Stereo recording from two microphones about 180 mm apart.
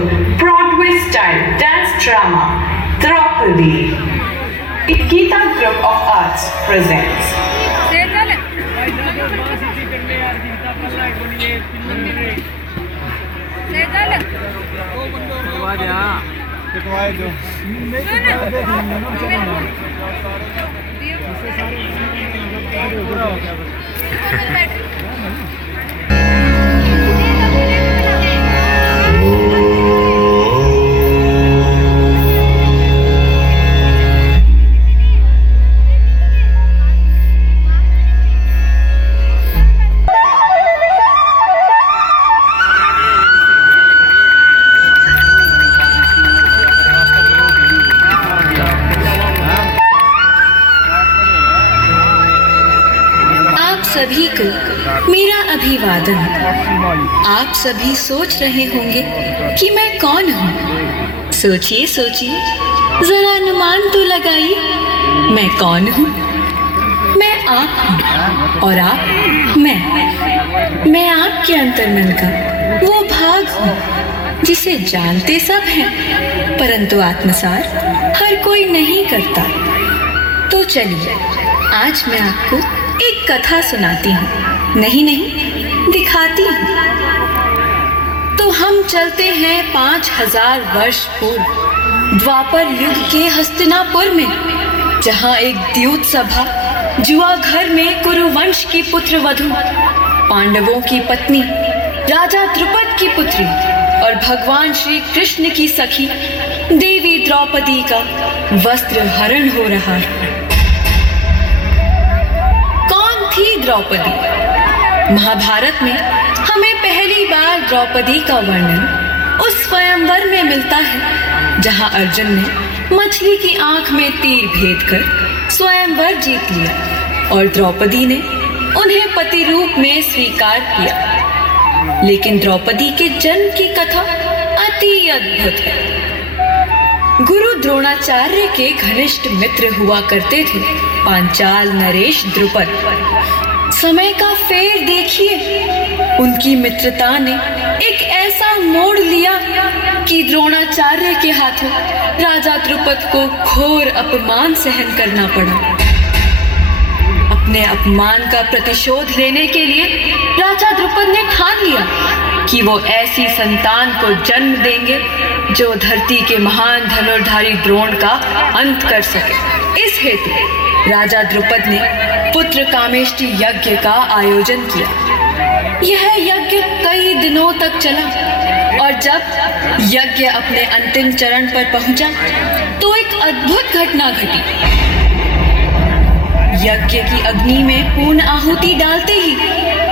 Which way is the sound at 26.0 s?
55° right (ahead or behind).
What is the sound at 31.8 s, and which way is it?
Music, 25° right (ahead or behind).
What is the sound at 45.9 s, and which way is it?
Music, 50° right (ahead or behind).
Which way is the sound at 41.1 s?
50° right (ahead or behind).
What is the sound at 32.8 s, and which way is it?
Music, 55° right (ahead or behind).